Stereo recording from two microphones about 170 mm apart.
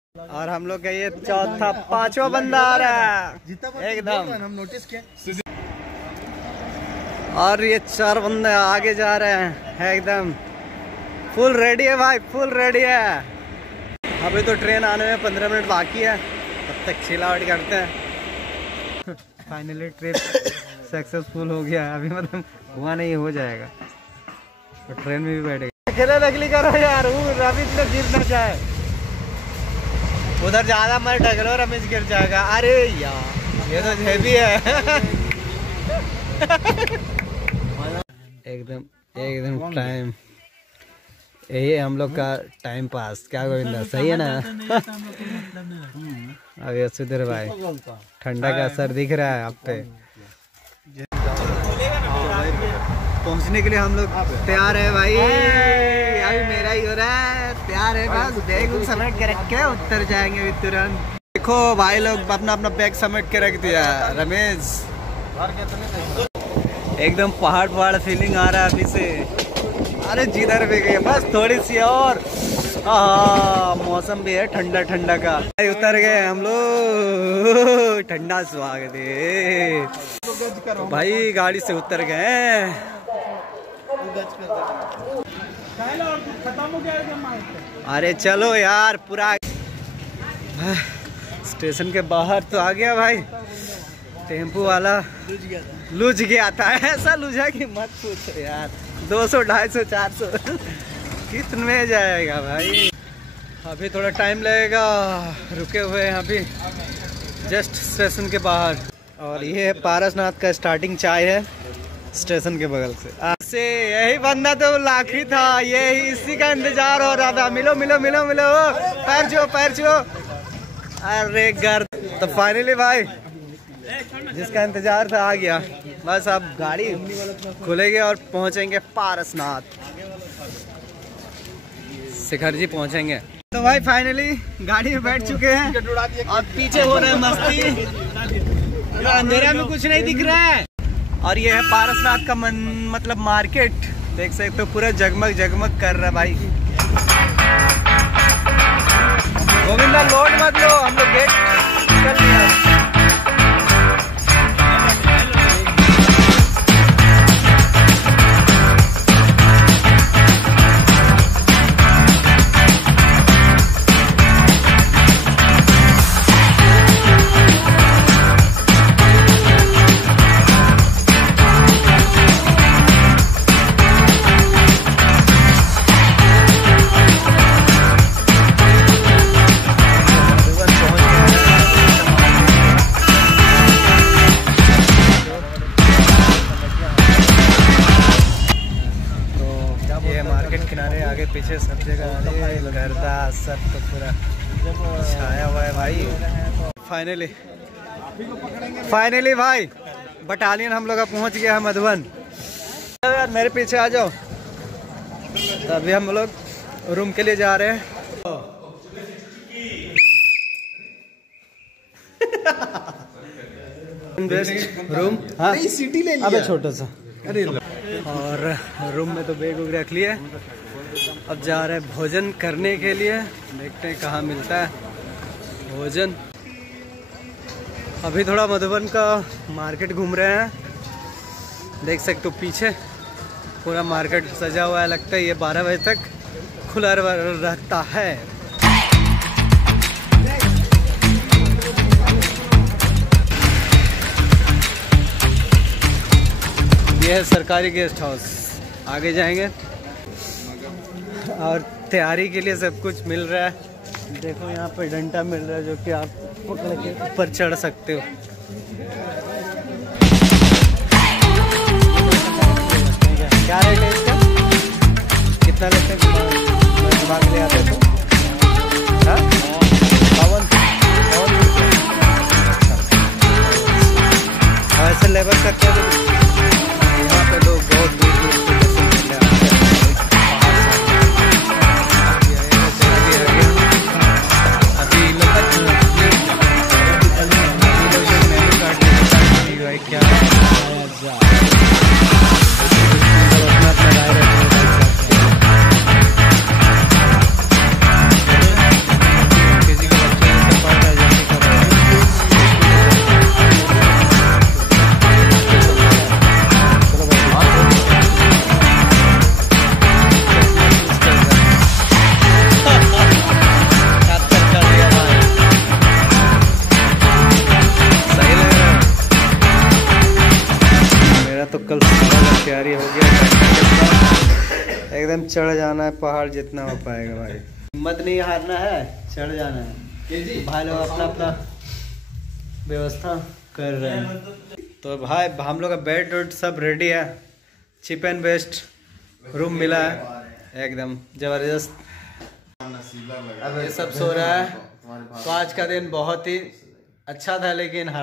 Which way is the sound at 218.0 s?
10° right (ahead or behind).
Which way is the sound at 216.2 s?
25° right (ahead or behind).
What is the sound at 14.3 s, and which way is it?
Speech, 10° right (ahead or behind).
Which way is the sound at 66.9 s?
5° right (ahead or behind).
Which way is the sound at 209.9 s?
15° right (ahead or behind).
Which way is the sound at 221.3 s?
10° right (ahead or behind).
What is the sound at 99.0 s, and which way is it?
Speech, 5° right (ahead or behind).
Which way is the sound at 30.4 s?
5° left (ahead or behind).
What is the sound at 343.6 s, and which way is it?
A man's voice, centre (ahead or behind).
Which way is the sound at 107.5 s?
5° right (ahead or behind).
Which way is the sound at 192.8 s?
10° right (ahead or behind).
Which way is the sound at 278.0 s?
Centre (ahead or behind).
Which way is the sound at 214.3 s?
5° right (ahead or behind).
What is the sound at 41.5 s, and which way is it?
Speech, centre (ahead or behind).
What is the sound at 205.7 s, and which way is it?
Speech, 5° right (ahead or behind).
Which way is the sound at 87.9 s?
5° right (ahead or behind).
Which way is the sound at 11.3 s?
10° right (ahead or behind).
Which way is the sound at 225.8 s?
5° right (ahead or behind).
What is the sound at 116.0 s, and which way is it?
A man's voice, 5° right (ahead or behind).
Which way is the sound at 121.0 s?
Centre (ahead or behind).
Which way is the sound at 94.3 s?
10° right (ahead or behind).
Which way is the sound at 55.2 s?
70° right (ahead or behind).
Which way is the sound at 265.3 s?
Centre (ahead or behind).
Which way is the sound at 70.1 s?
Centre (ahead or behind).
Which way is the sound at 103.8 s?
5° right (ahead or behind).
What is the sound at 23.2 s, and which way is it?
Speech, 5° right (ahead or behind).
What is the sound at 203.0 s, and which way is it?
Speech, 15° right (ahead or behind).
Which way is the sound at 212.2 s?
Centre (ahead or behind).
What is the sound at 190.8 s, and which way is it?
Speech, 15° right (ahead or behind).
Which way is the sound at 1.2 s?
15° right (ahead or behind).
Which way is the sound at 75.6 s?
15° right (ahead or behind).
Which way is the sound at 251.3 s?
20° right (ahead or behind).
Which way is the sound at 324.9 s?
5° right (ahead or behind).